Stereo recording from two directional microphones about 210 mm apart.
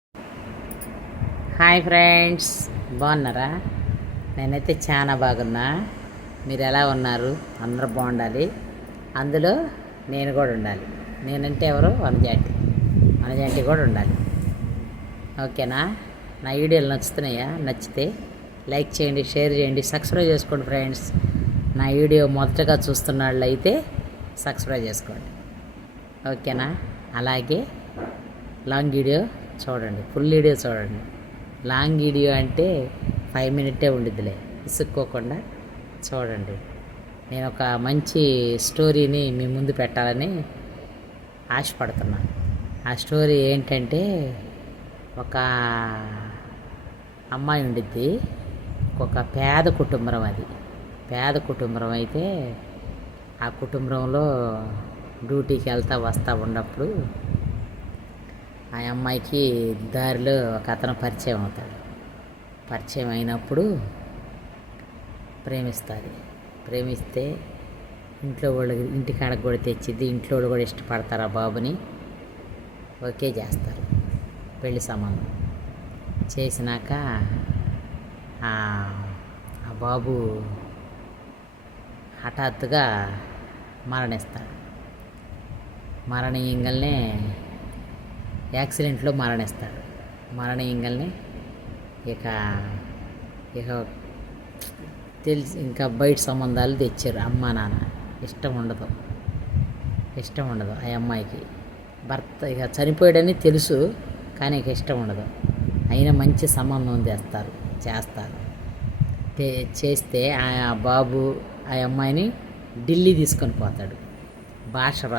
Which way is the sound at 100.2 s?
15° right (ahead or behind).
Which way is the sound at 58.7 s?
15° right (ahead or behind).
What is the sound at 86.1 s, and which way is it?
Speech, 15° right (ahead or behind).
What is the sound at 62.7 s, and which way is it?
Speech, 15° right (ahead or behind).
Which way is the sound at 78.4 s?
15° right (ahead or behind).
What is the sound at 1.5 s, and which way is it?
Speech, 15° right (ahead or behind).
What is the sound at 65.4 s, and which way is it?
Speech, 15° right (ahead or behind).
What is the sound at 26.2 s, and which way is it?
Speech, 15° right (ahead or behind).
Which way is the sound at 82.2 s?
15° right (ahead or behind).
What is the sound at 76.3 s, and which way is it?
Speech, 15° right (ahead or behind).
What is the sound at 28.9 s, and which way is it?
Speech, 15° right (ahead or behind).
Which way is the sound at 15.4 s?
20° right (ahead or behind).